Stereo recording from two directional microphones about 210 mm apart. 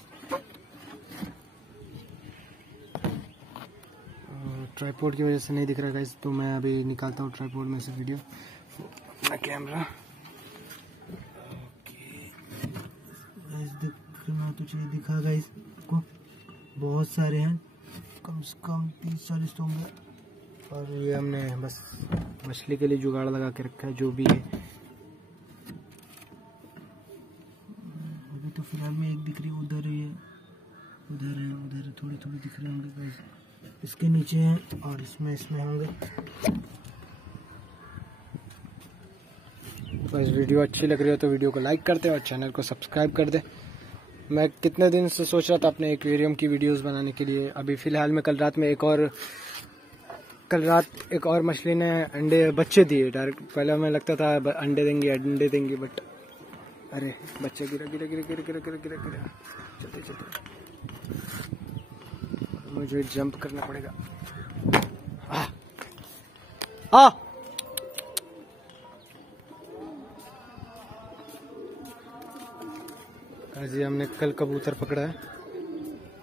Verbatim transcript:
Tripod की वजह से नहीं दिख रहा गाइस, तो मैं अभी निकालता हूँ ट्राइपॉड में से वीडियो अपना कैमरा। मैं तुझे दिखा गाइस को बहुत सारे हैं, कम से कम तीस चालीस तो होंगे। और ये हमने बस मछली के लिए जुगाड़ लगा के रखा है, जो भी है। अभी तो फिलहाल में एक दिख रही है, उधर है उधर है उधर है थोड़ी थोड़ी दिख रहे होंगे गाइस, इसके नीचे हैं और इसमें इसमें होंगे। बस वीडियो अच्छी लग रही है तो वीडियो को लाइक कर दे और चैनल को सब्सक्राइब कर दे। मैं कितने दिन से सोच रहा था अपने एक्वेरियम की वीडियोस बनाने के लिए। अभी फ़िलहाल में कल रात में एक और कल रात एक और मछली ने अंडे बच्चे दिए डायरेक्ट। पहले हमें लगता था अंडे देंगे अंडे देंगे बट अरे बच्चे गिरा गिरा गिरा गिरा गिरा गिरा गिरा गिरा चलते चलते मुझे जंप करना पड़ेगा। आ, आ, आज हमने कल कबूतर पकड़ा है।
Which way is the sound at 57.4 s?
15° left (ahead or behind).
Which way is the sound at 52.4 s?
Centre (ahead or behind).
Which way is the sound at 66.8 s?
Centre (ahead or behind).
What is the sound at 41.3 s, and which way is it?
Speech, 15° right (ahead or behind).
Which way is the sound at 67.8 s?
10° right (ahead or behind).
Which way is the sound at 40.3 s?
10° right (ahead or behind).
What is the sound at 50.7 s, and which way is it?
Speech, 10° left (ahead or behind).